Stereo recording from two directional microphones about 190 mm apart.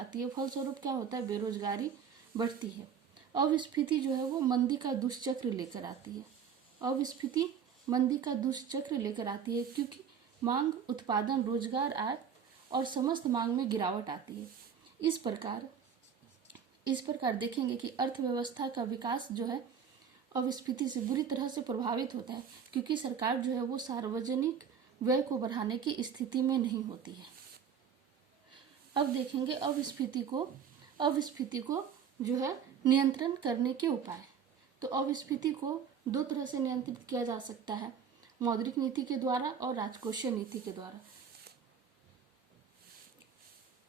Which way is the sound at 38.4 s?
20° right (ahead or behind).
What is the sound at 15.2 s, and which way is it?
Speech, 25° right (ahead or behind).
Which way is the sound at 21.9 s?
20° right (ahead or behind).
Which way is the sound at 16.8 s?
25° right (ahead or behind).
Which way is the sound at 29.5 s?
25° right (ahead or behind).